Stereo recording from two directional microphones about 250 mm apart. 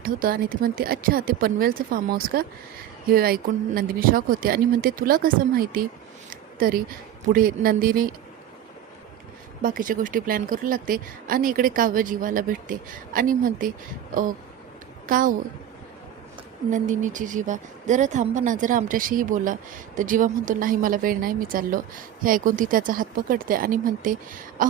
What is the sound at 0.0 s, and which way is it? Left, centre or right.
Speech, right.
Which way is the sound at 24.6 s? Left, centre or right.
Right.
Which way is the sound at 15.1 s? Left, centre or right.
Right.